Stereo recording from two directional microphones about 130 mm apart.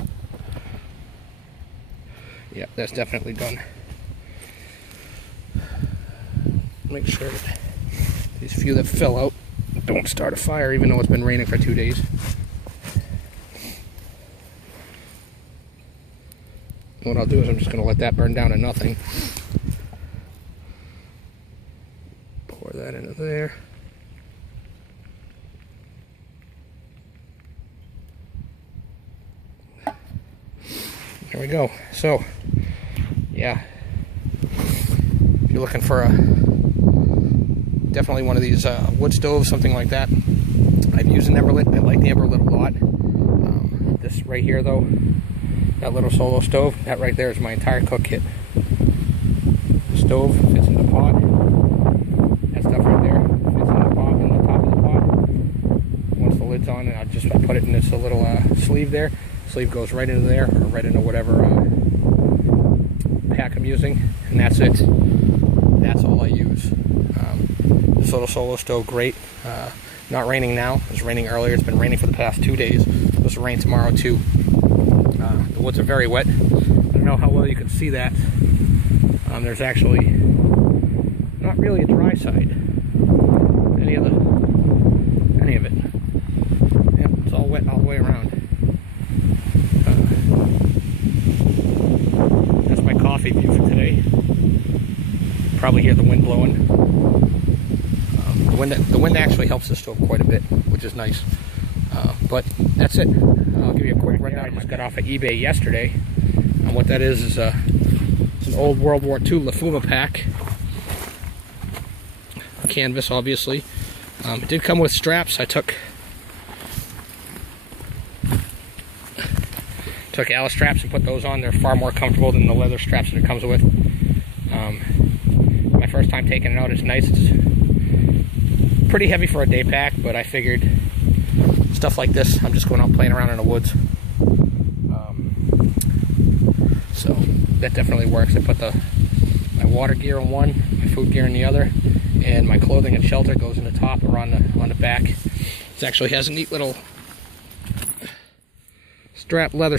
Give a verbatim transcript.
Yeah, that's definitely done. Make sure that these few that fell out don't start a fire, even though it's been raining for two days. What I'll do is I'm just going to let that burn down to nothing. Pour that into there. There we go. So, yeah. If you're looking for a definitely one of these uh, wood stoves, something like that. I've used an Emberlit. I like the Emberlit a lot. Um, this right here, though, that little solo stove, that right there is my entire cook kit. The stove fits in the pot. That stuff right there fits in the pot, in the top of the pot. Once the lid's on, I just I put it in this little uh, sleeve there. Sleeve goes right into there, or right into whatever uh, pack I'm using, and that's it. That's all I use. Um, this little solo stove, great. Uh, not raining now. It was raining earlier. It's been raining for the past two days. It's supposed to rain tomorrow too. Uh, the woods are very wet. I don't know how well you can see that. Um, there's actually not really a dry side. Any of the, any of it. Yeah, it's all wet all the way around. Coffee view for today. Probably hear the wind blowing. Um, the wind the wind actually helps the stove quite a bit, which is nice. Uh, but that's it. I'll give you a quick rundown. I just got off of eBay yesterday. And what that is is a it's an old World War Two Lafuma pack. Canvas, obviously. Um, it did come with straps. I took Took Alice straps and put those on. They're far more comfortable than the leather straps that it comes with. Um, my first time taking it out. It's nice. It's pretty heavy for a day pack, but I figured stuff like this, I'm just going out playing around in the woods. Um, so that definitely works. I put the my water gear in one, my food gear in the other, and my clothing and shelter goes in the top or on the on the back. It actually has a neat little strap, leather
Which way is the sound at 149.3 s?
15° left (ahead or behind).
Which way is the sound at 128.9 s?
15° left (ahead or behind).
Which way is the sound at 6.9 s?
35° left (ahead or behind).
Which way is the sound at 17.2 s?
10° left (ahead or behind).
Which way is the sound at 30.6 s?
25° left (ahead or behind).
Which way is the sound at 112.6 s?
40° left (ahead or behind).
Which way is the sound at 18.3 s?
20° left (ahead or behind).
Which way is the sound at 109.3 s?
40° left (ahead or behind).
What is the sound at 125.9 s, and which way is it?
Speech, 15° left (ahead or behind).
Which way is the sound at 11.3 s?
25° left (ahead or behind).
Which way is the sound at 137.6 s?
15° left (ahead or behind).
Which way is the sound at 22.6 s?
20° left (ahead or behind).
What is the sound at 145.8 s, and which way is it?
Speech, 45° left (ahead or behind).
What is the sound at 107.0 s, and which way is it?
Speech, 25° left (ahead or behind).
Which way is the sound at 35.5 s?
5° left (ahead or behind).